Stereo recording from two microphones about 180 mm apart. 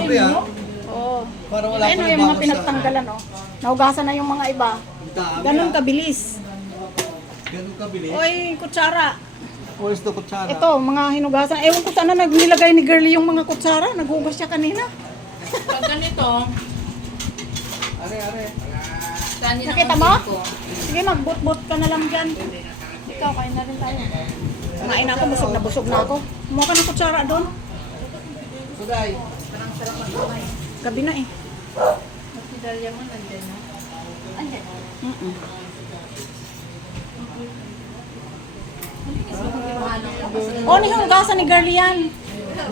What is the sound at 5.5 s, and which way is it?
A woman's voice, 35° left (ahead or behind).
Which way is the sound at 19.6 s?
20° left (ahead or behind).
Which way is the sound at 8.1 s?
30° left (ahead or behind).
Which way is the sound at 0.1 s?
70° left (ahead or behind).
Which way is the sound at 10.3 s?
10° left (ahead or behind).